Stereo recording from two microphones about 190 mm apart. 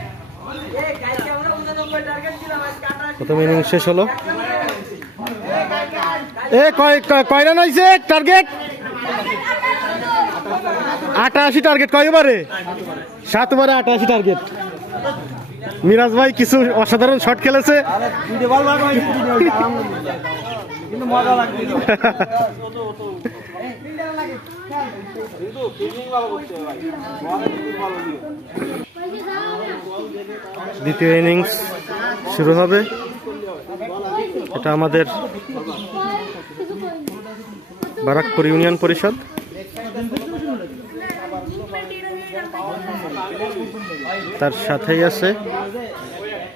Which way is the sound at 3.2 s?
15° right (ahead or behind).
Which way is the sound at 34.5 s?
10° right (ahead or behind).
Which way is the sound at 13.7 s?
30° right (ahead or behind).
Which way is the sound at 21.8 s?
10° right (ahead or behind).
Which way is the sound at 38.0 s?
10° right (ahead or behind).